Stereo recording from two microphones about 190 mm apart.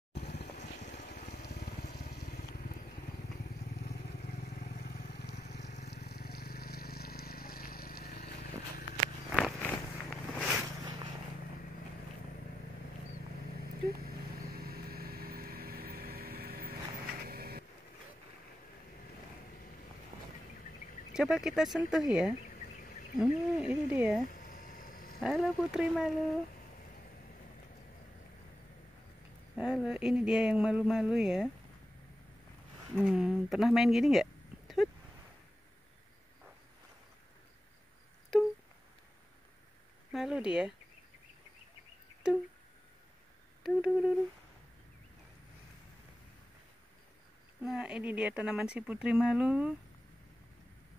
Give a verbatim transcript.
Coba kita sentuh ya. Hmm, ini dia. Halo putri malu. Halo, ini dia yang malu-malu ya. Hmm, pernah main gini nggak? Hut. Tuh. Malu dia. Tuh. Tuh, tuh, tuh, tuh. Nah, ini dia tanaman si putri malu.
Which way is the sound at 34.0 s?
Centre (ahead or behind).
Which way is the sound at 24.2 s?
45° left (ahead or behind).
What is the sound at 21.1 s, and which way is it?
Speech, 5° right (ahead or behind).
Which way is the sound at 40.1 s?
5° right (ahead or behind).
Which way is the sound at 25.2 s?
Centre (ahead or behind).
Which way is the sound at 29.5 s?
5° right (ahead or behind).